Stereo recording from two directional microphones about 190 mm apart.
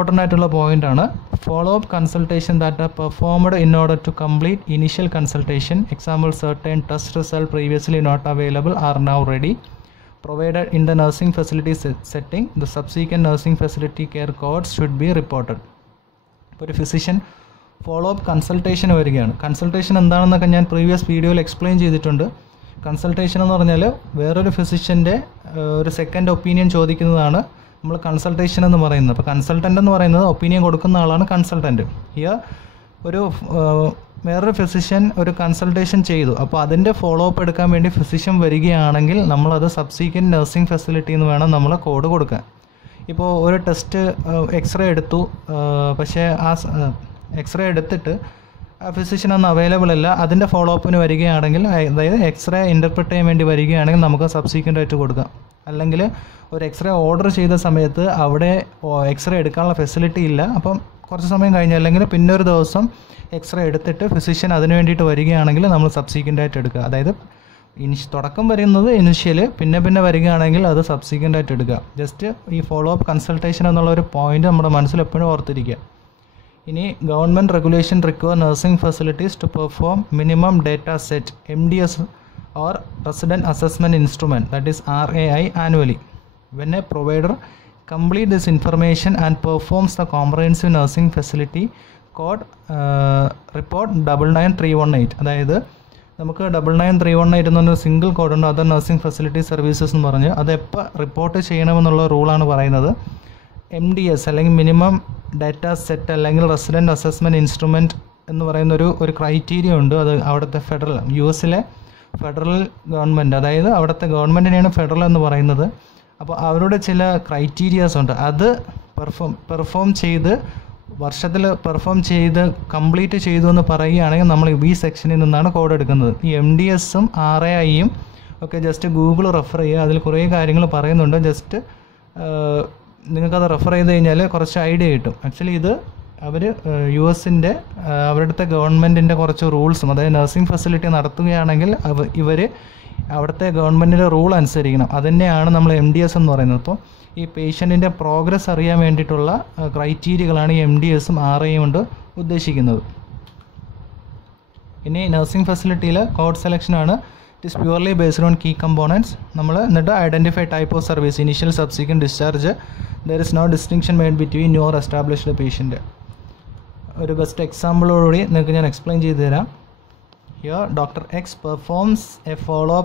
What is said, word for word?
Important ആയിട്ടുള്ള point ആണ്. Follow up consultation that are performed in order to complete initial consultation. Example certain test result previously not available are now ready. Provided in the nursing facility setting, the subsequent nursing facility care codes should be reported. ഇപ്പോൾ ഒരു physician follow up consultation വരികയാണ്. Consultation എന്താണെന്നൊക്കെ ഞാൻ previous വീഡിയോയിൽ explain ചെയ്തിട്ടുണ്ട്. Consultation എന്ന് പറഞ്ഞാൽ വേറൊരു ഫിസിഷ്യൻ്റെ ഒരു സെക്കൻഡ് ഒപ്പീനിയൻ ചോദിക്കുന്നതാണ് നമ്മൾ കൺസൾട്ടേഷൻ എന്ന് പറയുന്നത്. അപ്പോൾ കൺസൾട്ടൻ്റ് എന്ന് പറയുന്നത് ഒപ്പീനിയൻ കൊടുക്കുന്ന ആളാണ് കൺസൾട്ടൻറ്റ്. ഹിയർ ഒരു വേറൊരു ഫിസിഷ്യൻ ഒരു കൺസൾട്ടേഷൻ ചെയ്തു, അപ്പോൾ അതിൻ്റെ ഫോളോ അപ്പ് എടുക്കാൻ വേണ്ടി ഫിസിഷ്യൻ വരികയാണെങ്കിൽ നമ്മളത് സബ്സീക്വൻറ്റ് നഴ്സിംഗ് ഫെസിലിറ്റി എന്ന് വേണം നമ്മൾ കോഡ് കൊടുക്കാൻ. ഇപ്പോൾ ഒരു ടെസ്റ്റ് എക്സ്റേ എടുത്തു, പക്ഷേ ആ എക്സ്റേ എടുത്തിട്ട് ആ ഫിസിഷ്യൻ അന്ന് അവൈലബിൾ അല്ല, അതിൻ്റെ ഫോളോ അപ്പിന് വരികയാണെങ്കിൽ, അതായത് എക്സ്റേ ഇൻ്റർപ്രറ്റ് ചെയ്യാൻ വേണ്ടി വരികയാണെങ്കിൽ നമുക്ക് സബ്സീക്വൻ്റ് ആയിട്ട് കൊടുക്കാം. അല്ലെങ്കിൽ ഒരു എക്സ്റേ ഓർഡർ ചെയ്ത സമയത്ത് അവിടെ എക്സ്റേ എടുക്കാനുള്ള ഫെസിലിറ്റി ഇല്ല, അപ്പം കുറച്ച് സമയം കഴിഞ്ഞ് അല്ലെങ്കിൽ പിന്നെ ഒരു ദിവസം എക്സ്റേ എടുത്തിട്ട് ഫിസിഷ്യൻ അതിന് വേണ്ടിയിട്ട് വരികയാണെങ്കിൽ നമ്മൾ സബ്സീക്വൻ്റ് ആയിട്ട് എടുക്കുക. അതായത് ഇനിഷ് തുടക്കം വരുന്നത് ഇനിഷ്യൽ, പിന്നെ പിന്നെ വരികയാണെങ്കിൽ അത് സബ്സീക്വൻ്റ് ആയിട്ട് എടുക്കുക. ജസ്റ്റ് ഈ ഫോളോ അപ്പ് കൺസൾട്ടേഷൻ എന്നുള്ള ഒരു പോയിന്റ് നമ്മുടെ മനസ്സിൽ എപ്പോഴും ഓർത്തിരിക്കുക. ഇനി government regulation require nursing facilities to perform minimum data set M D S or resident assessment instrument, that is R A I, annually. When a provider complete this information and performs the comprehensive nursing facility code uh, report double nine three one eight, അതായത് നമുക്ക് double nine three one eight എന്നൊരു single കോഡുണ്ട്, other nursing facility services എന്ന് പറഞ്ഞ് അതെപ്പോൾ report ചെയ്യണമെന്നുള്ള റൂളാണ് പറയുന്നത്. M D S അല്ലെങ്കിൽ minimum data set അല്ലെങ്കിൽ resident assessment instrument എന്ന് പറയുന്നൊരു ഒരു ക്രൈറ്റീരിയ ഉണ്ട്. അത് അവിടുത്തെ ഫെഡറൽ യു എസിലെ ഫെഡറൽ ഗവൺമെൻറ്, അതായത് അവിടുത്തെ ഗവൺമെൻറ്റിനെയാണ് ഫെഡറൽ എന്ന് പറയുന്നത്. അപ്പോൾ അവരുടെ ചില ക്രൈറ്റീരിയാസ് ഉണ്ട്, അത് പെർഫോം പെർഫോം ചെയ്ത് വർഷത്തിൽ പെർഫോം ചെയ്ത് കംപ്ലീറ്റ് ചെയ്തു എന്ന് പറയുകയാണെങ്കിൽ നമ്മൾ ഈ സെക്ഷനിൽ നിന്നാണ് കോഡ് എടുക്കുന്നത്. ഈ എം ഡി എസും ആർ എ ഐയും ഒക്കെ ജസ്റ്റ് ഗൂഗിൾ റെഫർ ചെയ്യുക, അതിൽ കുറേ കാര്യങ്ങൾ പറയുന്നുണ്ട്. ജസ്റ്റ് നിങ്ങൾക്കത് റെഫർ ചെയ്ത് കഴിഞ്ഞാൽ കുറച്ച് ഐഡിയ കിട്ടും. ആക്ച്വലി ഇത് അവർ യു എസിൻ്റെ അവരുടെ ഗവൺമെൻറ്റിൻ്റെ കുറച്ച് റൂൾസും, അതായത് നഴ്സിംഗ് ഫെസിലിറ്റി നടത്തുകയാണെങ്കിൽ അവ ഇവർ അവിടുത്തെ ഗവൺമെൻറ്റിൻ്റെ റൂൾ അനുസരിക്കണം. അതുതന്നെയാണ് നമ്മൾ എം ഡി എസ് എന്ന് പറയുന്നത്. അപ്പോൾ ഈ പേഷ്യൻറ്റിൻ്റെ പ്രോഗ്രസ് അറിയാൻ വേണ്ടിയിട്ടുള്ള ക്രൈറ്റീരിയകളാണ് ഈ എം ഡി എസും ആർ ഐയും കൊണ്ട് ഉദ്ദേശിക്കുന്നത്. ഇനി nursing ഫെസിലിറ്റിയിൽ code സെലക്ഷനാണ്. It is purely based on key components. നമ്മൾ എന്നിട്ട് identify type of service, initial subsequent discharge. There is no distinction made between your established patient. ഒരു ബെസ്റ്റ് എക്സാമ്പിളോടുകൂടി നിങ്ങൾക്ക് ഞാൻ എക്സ്പ്ലെയിൻ ചെയ്തു തരാം. Here doctor X performs A follow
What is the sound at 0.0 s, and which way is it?
Speech, 45° left (ahead or behind).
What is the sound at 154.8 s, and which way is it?
Speech, 40° left (ahead or behind).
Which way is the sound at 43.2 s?
45° left (ahead or behind).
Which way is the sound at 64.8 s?
55° left (ahead or behind).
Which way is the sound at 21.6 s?
50° left (ahead or behind).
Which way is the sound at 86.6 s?
45° left (ahead or behind).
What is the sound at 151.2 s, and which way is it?
Speech, 45° left (ahead or behind).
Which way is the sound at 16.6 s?
50° left (ahead or behind).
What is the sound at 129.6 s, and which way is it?
Speech, 40° left (ahead or behind).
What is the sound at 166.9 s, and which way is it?
Speech, 40° left (ahead or behind).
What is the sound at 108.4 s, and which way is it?
Speech, 45° left (ahead or behind).